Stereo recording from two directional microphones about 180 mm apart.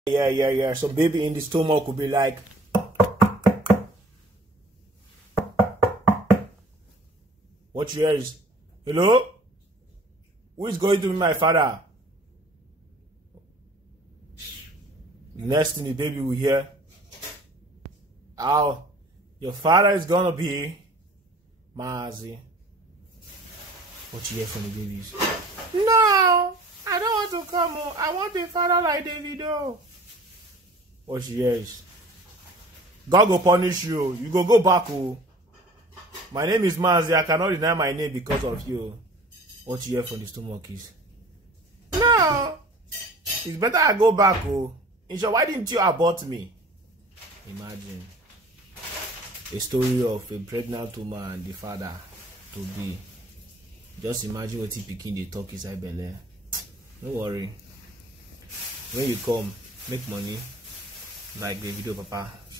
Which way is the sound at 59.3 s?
20° right (ahead or behind).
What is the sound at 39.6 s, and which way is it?
Speech, 20° right (ahead or behind).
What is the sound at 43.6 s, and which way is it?
Speech, 20° right (ahead or behind).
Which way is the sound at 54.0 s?
20° right (ahead or behind).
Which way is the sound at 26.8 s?
20° right (ahead or behind).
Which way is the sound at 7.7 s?
25° right (ahead or behind).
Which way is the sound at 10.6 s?
25° right (ahead or behind).